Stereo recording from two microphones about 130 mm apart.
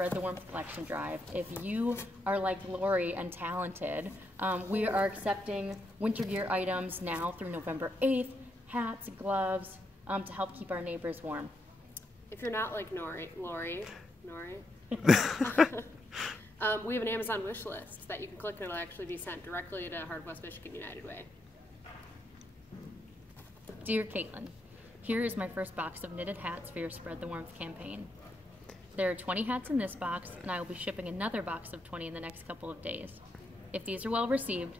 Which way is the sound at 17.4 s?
15° left (ahead or behind).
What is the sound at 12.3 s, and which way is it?
Speech, 20° left (ahead or behind).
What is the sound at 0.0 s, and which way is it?
Speech, 10° right (ahead or behind).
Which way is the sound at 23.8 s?
15° right (ahead or behind).